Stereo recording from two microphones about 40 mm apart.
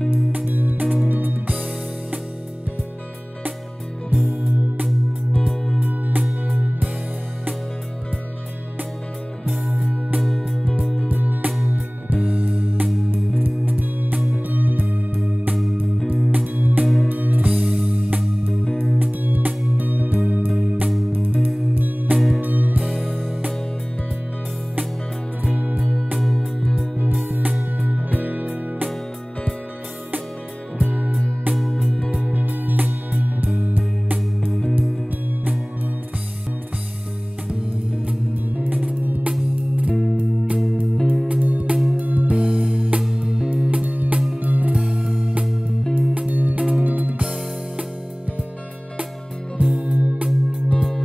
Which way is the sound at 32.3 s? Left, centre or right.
Right.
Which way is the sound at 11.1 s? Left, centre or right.
Right.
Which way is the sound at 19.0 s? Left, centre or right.
Right.